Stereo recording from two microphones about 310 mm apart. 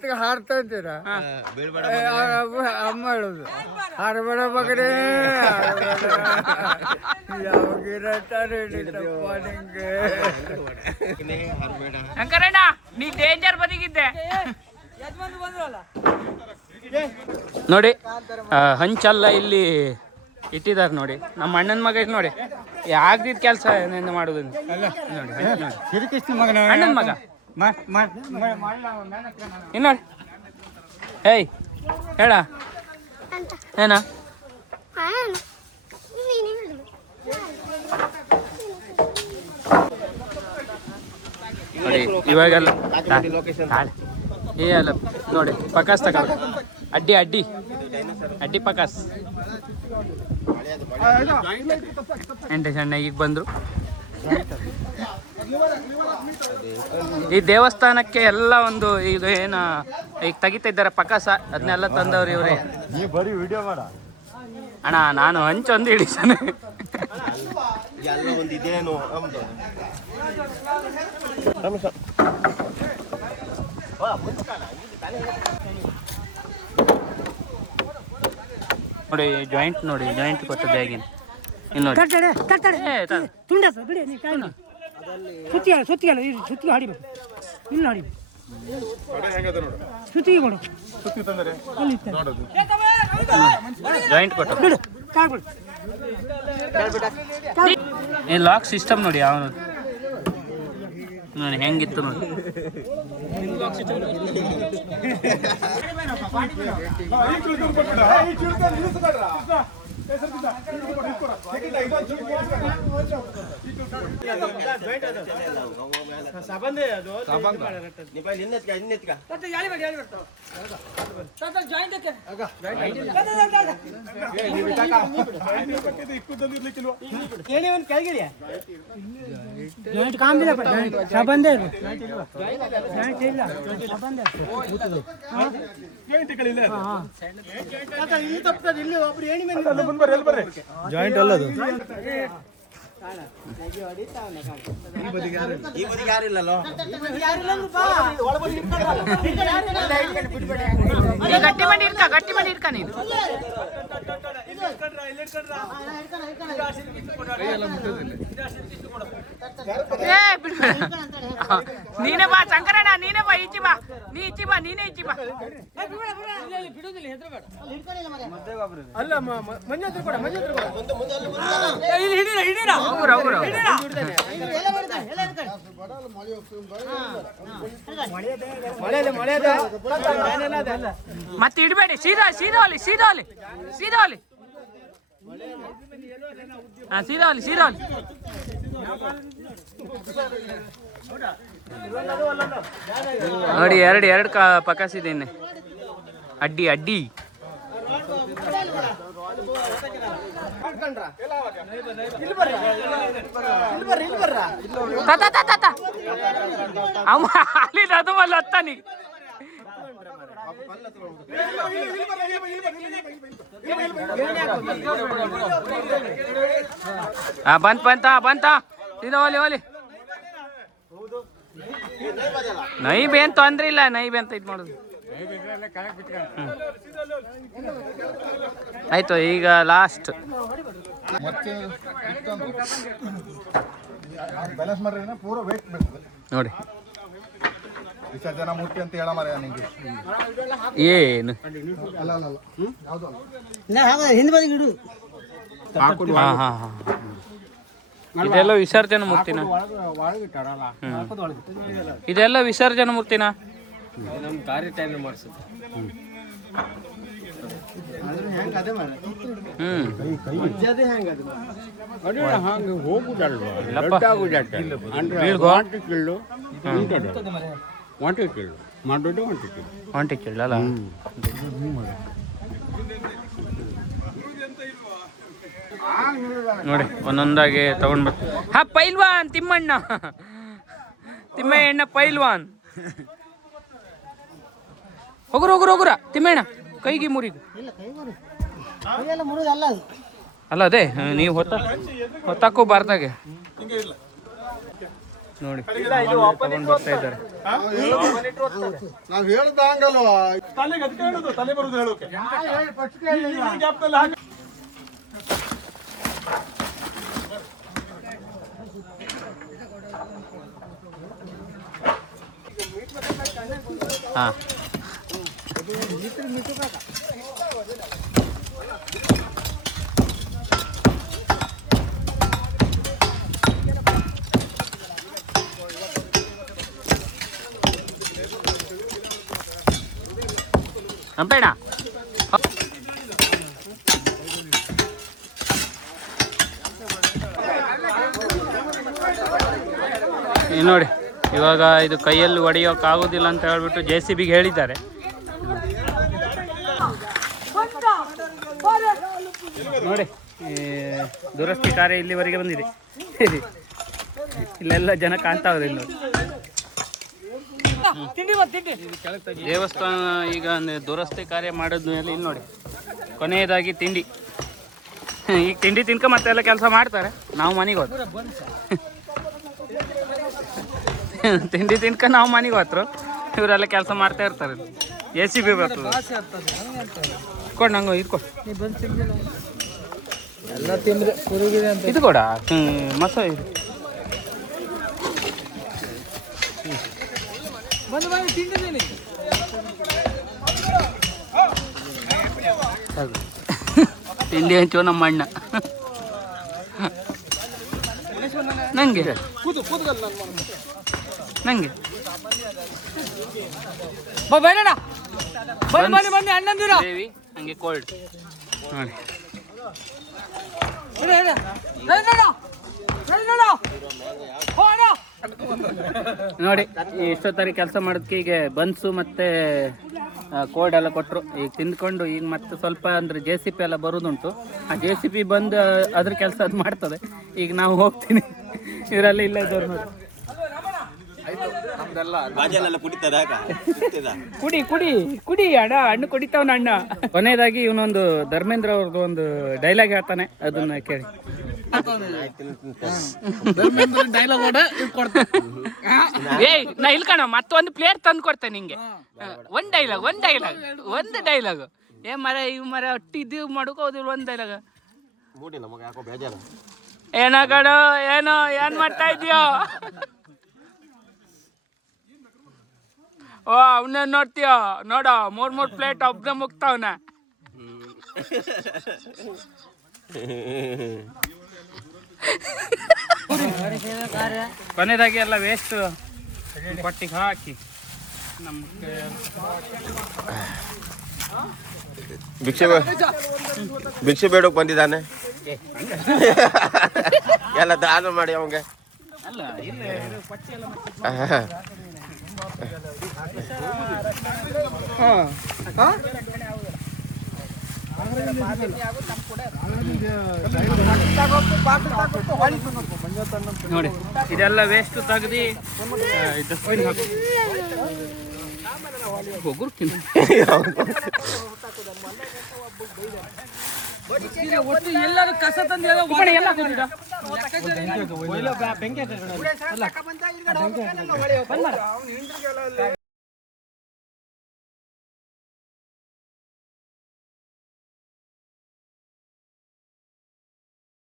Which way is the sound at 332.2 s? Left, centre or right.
Centre.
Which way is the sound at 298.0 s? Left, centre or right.
Centre.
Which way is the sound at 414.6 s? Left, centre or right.
Right.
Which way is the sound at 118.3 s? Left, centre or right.
Left.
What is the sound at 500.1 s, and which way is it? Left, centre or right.
Speech, left.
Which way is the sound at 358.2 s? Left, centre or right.
Right.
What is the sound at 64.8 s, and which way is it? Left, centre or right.
Speech, centre.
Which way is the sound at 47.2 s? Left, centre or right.
Right.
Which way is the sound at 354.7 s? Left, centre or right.
Centre.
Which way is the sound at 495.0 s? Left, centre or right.
Right.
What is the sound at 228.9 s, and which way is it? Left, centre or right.
A man's voice, centre.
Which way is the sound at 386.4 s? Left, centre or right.
Right.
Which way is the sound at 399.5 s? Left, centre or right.
Centre.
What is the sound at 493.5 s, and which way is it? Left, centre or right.
Speech, centre.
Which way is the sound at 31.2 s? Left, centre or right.
Centre.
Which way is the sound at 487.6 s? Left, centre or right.
Centre.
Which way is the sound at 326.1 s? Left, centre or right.
Right.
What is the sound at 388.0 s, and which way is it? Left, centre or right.
Speech, right.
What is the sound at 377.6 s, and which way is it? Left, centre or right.
Speech, centre.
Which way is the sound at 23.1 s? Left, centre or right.
Centre.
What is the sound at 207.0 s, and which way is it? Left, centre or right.
Speech, centre.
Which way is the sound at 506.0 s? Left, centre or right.
Right.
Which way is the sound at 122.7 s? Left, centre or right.
Centre.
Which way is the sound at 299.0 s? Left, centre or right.
Right.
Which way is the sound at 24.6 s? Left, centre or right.
Right.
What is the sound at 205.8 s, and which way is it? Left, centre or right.
Speech, right.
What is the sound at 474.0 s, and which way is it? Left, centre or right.
Speech, centre.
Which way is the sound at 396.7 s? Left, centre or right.
Centre.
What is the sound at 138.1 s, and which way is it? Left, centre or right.
Speech, right.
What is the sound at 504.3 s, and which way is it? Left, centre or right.
Speech, centre.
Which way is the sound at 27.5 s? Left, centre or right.
Right.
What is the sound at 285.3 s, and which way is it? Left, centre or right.
A man's voice, centre.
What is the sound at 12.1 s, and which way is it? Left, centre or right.
Speech, centre.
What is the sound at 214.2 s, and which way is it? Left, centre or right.
A man's voice, centre.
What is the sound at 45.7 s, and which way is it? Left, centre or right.
Speech, centre.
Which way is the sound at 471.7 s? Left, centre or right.
Centre.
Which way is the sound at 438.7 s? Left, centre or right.
Centre.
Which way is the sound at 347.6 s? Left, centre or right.
Centre.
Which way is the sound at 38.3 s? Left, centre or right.
Left.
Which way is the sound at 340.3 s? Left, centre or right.
Centre.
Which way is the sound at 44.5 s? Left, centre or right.
Right.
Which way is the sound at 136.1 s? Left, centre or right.
Left.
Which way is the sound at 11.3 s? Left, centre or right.
Left.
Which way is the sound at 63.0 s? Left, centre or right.
Centre.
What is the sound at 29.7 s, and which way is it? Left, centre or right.
Speech, centre.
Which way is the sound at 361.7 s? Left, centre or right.
Centre.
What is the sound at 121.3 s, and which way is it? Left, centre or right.
A woman's voice, centre.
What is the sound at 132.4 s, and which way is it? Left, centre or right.
Speech, left.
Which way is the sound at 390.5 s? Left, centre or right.
Right.